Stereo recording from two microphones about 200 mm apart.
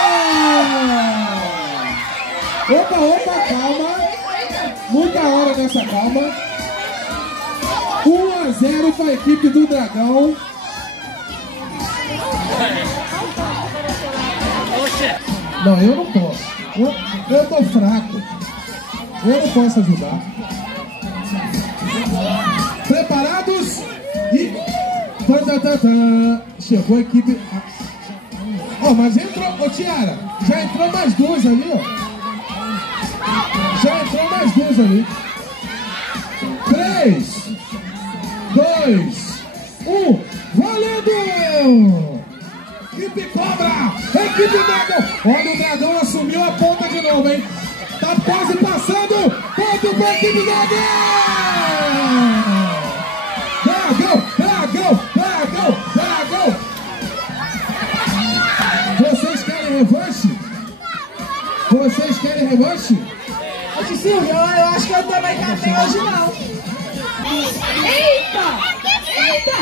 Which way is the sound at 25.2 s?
45° left (ahead or behind).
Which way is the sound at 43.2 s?
50° left (ahead or behind).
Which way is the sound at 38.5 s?
50° left (ahead or behind).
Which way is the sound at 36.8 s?
50° left (ahead or behind).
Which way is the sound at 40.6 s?
50° left (ahead or behind).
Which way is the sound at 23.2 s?
50° left (ahead or behind).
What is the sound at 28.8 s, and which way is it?
Speech, 45° left (ahead or behind).